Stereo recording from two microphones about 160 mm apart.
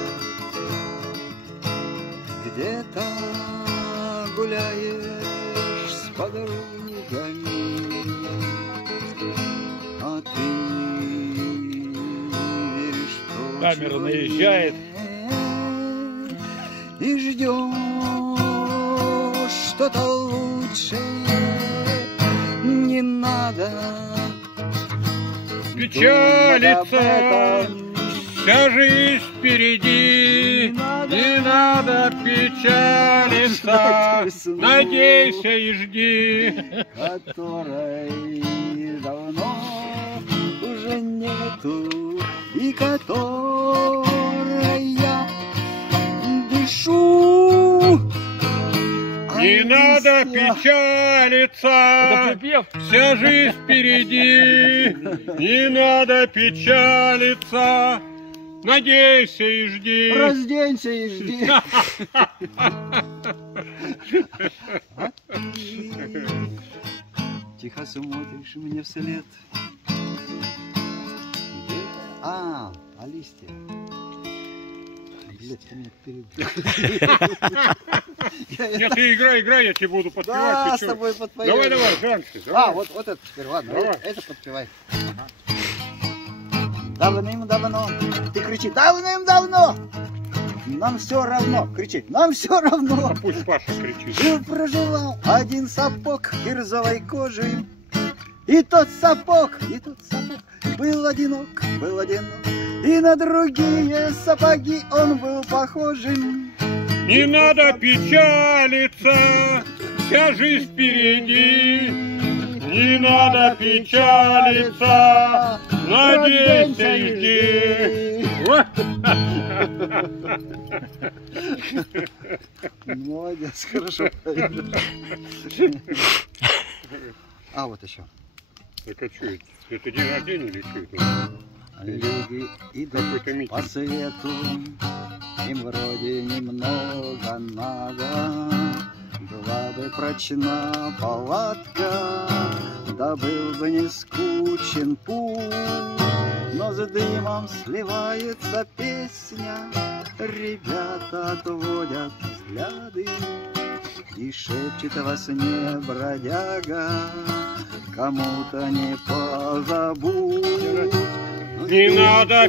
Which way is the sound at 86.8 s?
15° right (ahead or behind).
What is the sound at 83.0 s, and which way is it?
A man's voice, 20° right (ahead or behind).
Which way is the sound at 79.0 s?
65° right (ahead or behind).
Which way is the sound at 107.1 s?
90° right.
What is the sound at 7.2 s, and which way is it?
Music, 25° right (ahead or behind).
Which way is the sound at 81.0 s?
10° right (ahead or behind).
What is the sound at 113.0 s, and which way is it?
Mantra, 25° right (ahead or behind).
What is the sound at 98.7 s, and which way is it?
Mantra, 25° right (ahead or behind).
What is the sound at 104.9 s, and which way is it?
Mantra, 30° right (ahead or behind).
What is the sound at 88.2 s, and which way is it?
A man's voice, 30° right (ahead or behind).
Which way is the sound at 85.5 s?
15° right (ahead or behind).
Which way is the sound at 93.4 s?
90° right.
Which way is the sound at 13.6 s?
60° right (ahead or behind).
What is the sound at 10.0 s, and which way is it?
Music, 25° right (ahead or behind).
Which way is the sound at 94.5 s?
30° right (ahead or behind).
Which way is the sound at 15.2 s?
25° right (ahead or behind).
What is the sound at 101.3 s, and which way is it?
Music, 30° right (ahead or behind).